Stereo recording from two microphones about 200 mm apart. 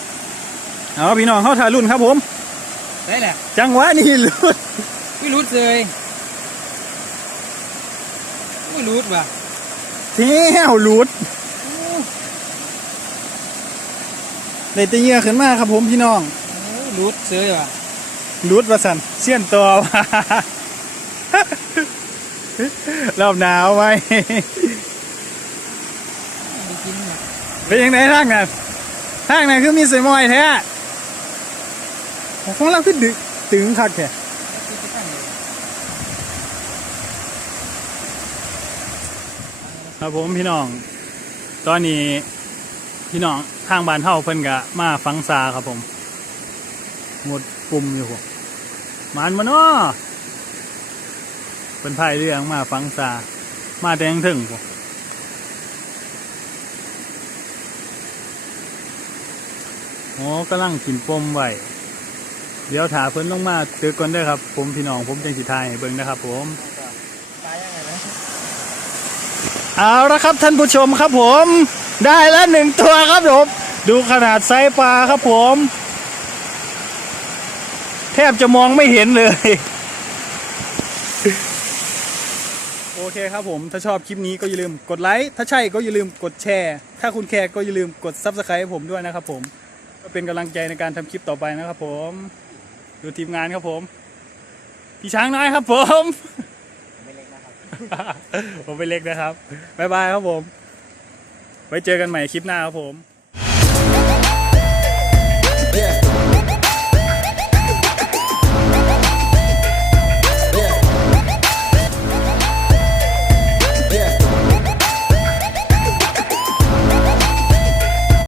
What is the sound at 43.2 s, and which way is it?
Speech, centre (ahead or behind).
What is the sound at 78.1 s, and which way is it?
Speech, 5° left (ahead or behind).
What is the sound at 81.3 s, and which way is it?
Speech, 5° right (ahead or behind).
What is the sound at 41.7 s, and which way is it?
Speech, centre (ahead or behind).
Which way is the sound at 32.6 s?
5° right (ahead or behind).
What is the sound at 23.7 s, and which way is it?
Speech, 5° right (ahead or behind).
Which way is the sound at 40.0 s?
Centre (ahead or behind).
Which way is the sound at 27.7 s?
Centre (ahead or behind).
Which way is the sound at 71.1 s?
5° left (ahead or behind).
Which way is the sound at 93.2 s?
Centre (ahead or behind).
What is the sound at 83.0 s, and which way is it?
Speech, centre (ahead or behind).